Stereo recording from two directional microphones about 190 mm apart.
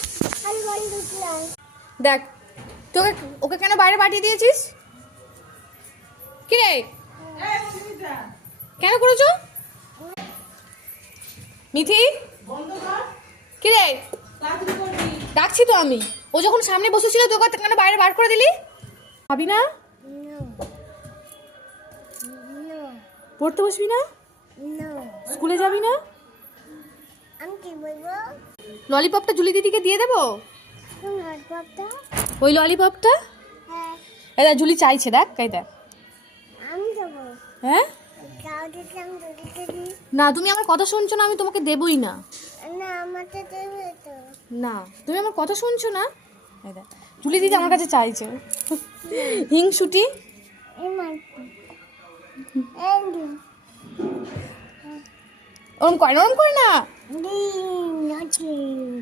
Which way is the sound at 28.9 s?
25° left (ahead or behind).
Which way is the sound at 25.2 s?
10° left (ahead or behind).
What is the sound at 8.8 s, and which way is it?
Speech, 25° left (ahead or behind).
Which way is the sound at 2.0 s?
10° left (ahead or behind).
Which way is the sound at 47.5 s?
35° left (ahead or behind).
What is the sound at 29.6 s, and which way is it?
A woman's voice, 10° left (ahead or behind).